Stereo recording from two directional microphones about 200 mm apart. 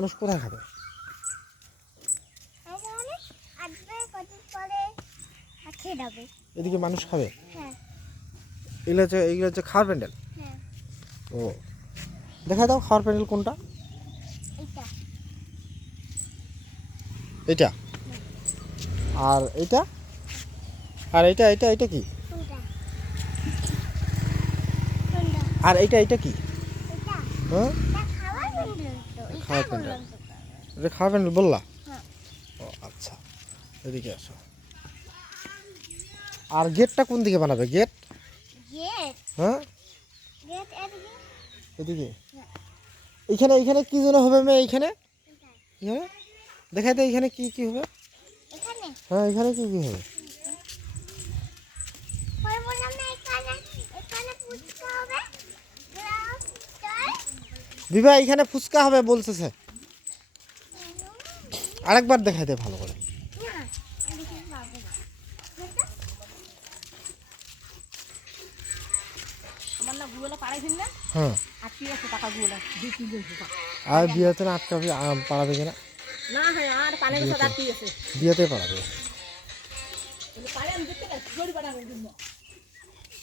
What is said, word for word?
মানুষ কোথায় খাবে? এদিকে মানুষ খাবে? এগুলো হচ্ছে এগুলো হচ্ছে খাওয়ার প্যান্ডেল। ও দেখা দাও খাওয়ার প্যান্ডেল কোনটা? এটা আর এটা আর এটা এটা এটা কি? আর এটা এটা কি? হ্যাঁ খাওয়ার প্যান্ডেল। এটা খাওয়ার প্যান্ডেল বললা? ও আচ্ছা, এদিকে আসো। আর গেটটা কোন দিকে বানাবে? গেট হ্যাঁ এদিকে। এইখানে এইখানে কি যেন হবে মেয়ে? এইখানে এখানে দেখাই তো এইখানে কি কি হবে? হ্যাঁ এখানে কি কি হবে? বিভা এখানে ফুচকা হবে বলতেছে। আরেকবার দেখাই দে ভালো করে। হ্যাঁ আর বিয়েতে না আটকা পাড়াবে কিনা? বিয়েতে পাড়াবে।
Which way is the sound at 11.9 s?
10° right (ahead or behind).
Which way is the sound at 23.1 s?
55° right (ahead or behind).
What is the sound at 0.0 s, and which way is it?
Speech, 20° left (ahead or behind).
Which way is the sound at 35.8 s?
10° right (ahead or behind).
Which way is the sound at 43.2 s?
20° right (ahead or behind).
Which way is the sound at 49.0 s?
15° right (ahead or behind).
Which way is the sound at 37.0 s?
Centre (ahead or behind).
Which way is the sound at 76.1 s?
60° right (ahead or behind).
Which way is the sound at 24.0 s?
50° right (ahead or behind).